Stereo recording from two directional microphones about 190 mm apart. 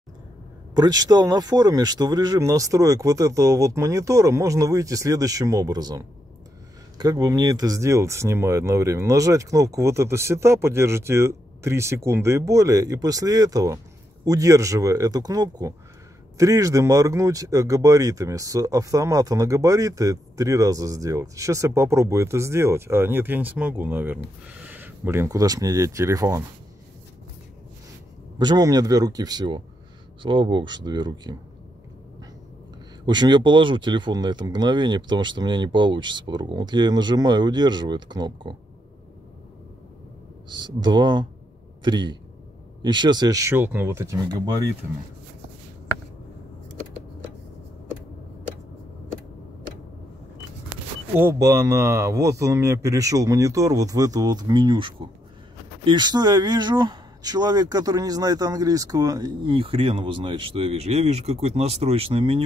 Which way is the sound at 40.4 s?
25° right (ahead or behind).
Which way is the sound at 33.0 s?
25° right (ahead or behind).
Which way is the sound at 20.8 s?
20° right (ahead or behind).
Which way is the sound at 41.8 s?
25° right (ahead or behind).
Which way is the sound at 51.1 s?
15° right (ahead or behind).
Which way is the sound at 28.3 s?
20° right (ahead or behind).